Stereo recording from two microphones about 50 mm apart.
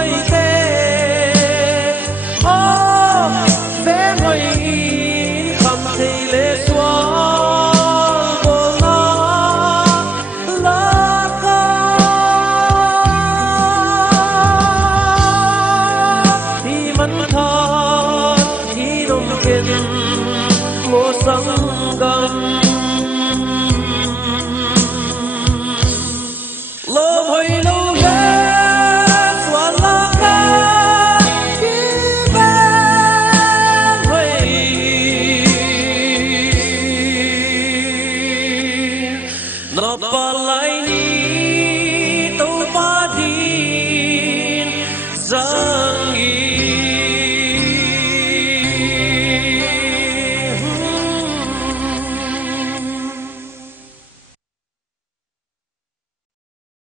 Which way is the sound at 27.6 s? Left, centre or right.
Right.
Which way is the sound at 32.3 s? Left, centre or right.
Right.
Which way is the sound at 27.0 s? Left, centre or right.
Right.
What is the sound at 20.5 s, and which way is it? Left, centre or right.
Music, right.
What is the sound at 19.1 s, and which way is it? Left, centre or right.
Music, right.